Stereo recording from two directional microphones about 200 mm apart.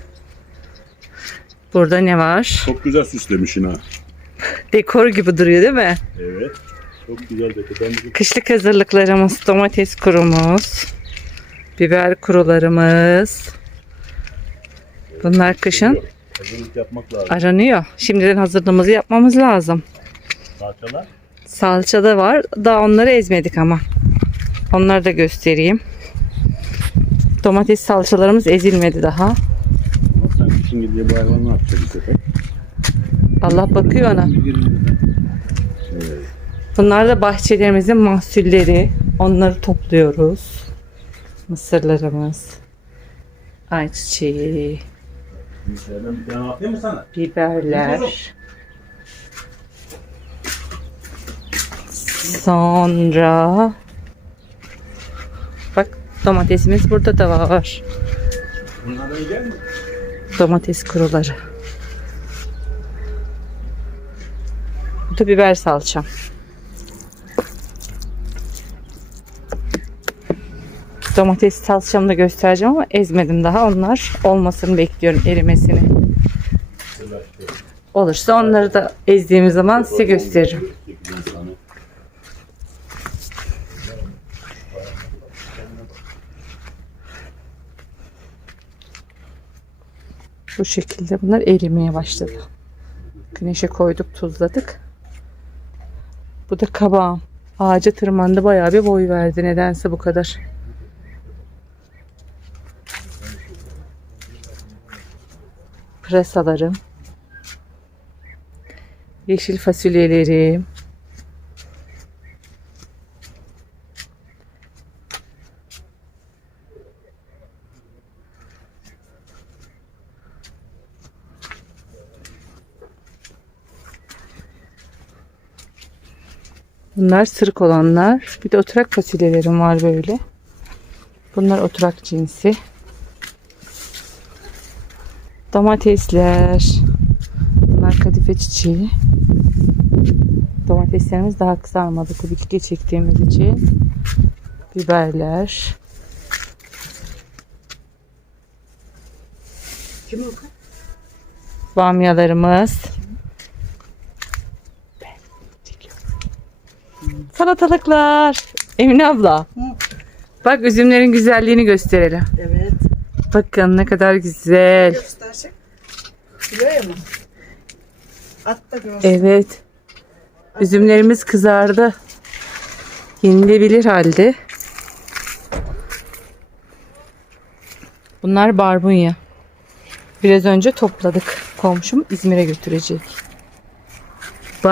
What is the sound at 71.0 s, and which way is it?
Speech, 5° left (ahead or behind).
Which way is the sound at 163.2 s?
Centre (ahead or behind).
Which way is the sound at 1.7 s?
Centre (ahead or behind).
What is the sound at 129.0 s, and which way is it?
Speech, 15° left (ahead or behind).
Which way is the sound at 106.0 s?
5° right (ahead or behind).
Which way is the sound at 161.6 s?
Centre (ahead or behind).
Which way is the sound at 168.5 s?
50° left (ahead or behind).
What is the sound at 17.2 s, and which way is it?
Speech, centre (ahead or behind).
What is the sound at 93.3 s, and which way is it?
Speech, 10° right (ahead or behind).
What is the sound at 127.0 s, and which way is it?
Speech, 10° right (ahead or behind).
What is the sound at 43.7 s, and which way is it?
Speech, 5° right (ahead or behind).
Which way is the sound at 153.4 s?
15° left (ahead or behind).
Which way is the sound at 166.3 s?
5° left (ahead or behind).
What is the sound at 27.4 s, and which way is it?
Speech, centre (ahead or behind).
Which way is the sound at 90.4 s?
5° right (ahead or behind).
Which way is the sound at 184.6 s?
15° left (ahead or behind).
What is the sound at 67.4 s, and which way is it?
Drip, 15° left (ahead or behind).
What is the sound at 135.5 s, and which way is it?
Speech, 5° left (ahead or behind).